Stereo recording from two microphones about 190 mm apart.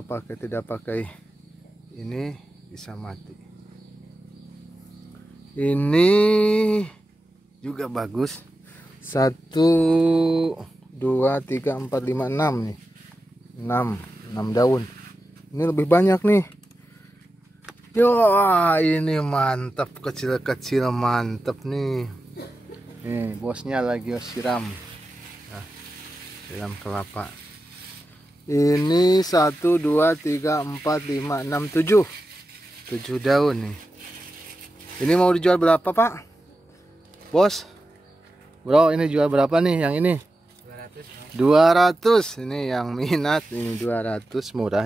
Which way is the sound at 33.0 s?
Centre (ahead or behind).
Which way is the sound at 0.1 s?
10° left (ahead or behind).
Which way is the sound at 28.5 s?
15° left (ahead or behind).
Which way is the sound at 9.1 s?
20° left (ahead or behind).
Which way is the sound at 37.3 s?
Centre (ahead or behind).